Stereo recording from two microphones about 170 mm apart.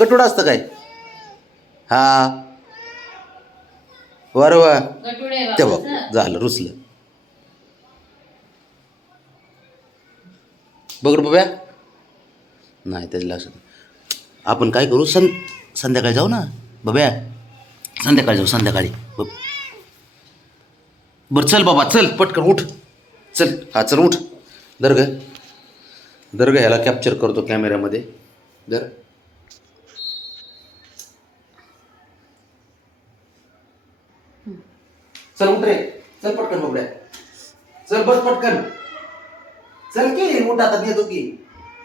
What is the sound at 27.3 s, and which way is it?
Speech, centre (ahead or behind).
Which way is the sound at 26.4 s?
15° right (ahead or behind).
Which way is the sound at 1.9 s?
15° right (ahead or behind).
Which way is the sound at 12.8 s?
10° right (ahead or behind).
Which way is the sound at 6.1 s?
15° right (ahead or behind).